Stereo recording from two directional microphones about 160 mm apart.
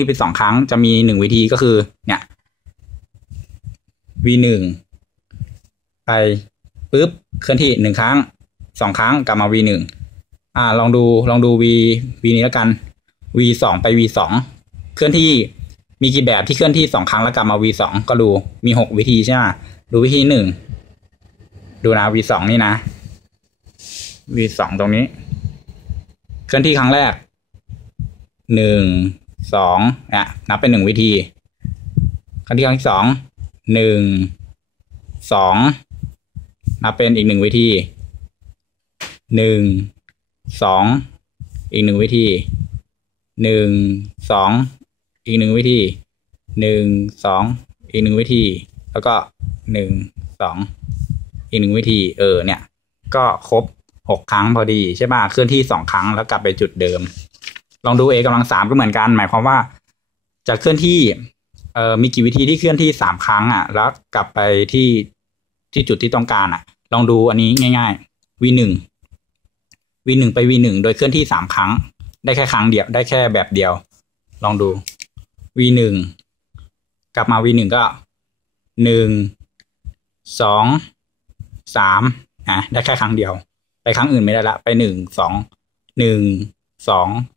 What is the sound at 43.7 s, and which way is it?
Speech, 25° left (ahead or behind).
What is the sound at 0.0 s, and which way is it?
Speech, 20° left (ahead or behind).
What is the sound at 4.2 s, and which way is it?
Speech, 30° left (ahead or behind).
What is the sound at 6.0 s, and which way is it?
Speech, 25° left (ahead or behind).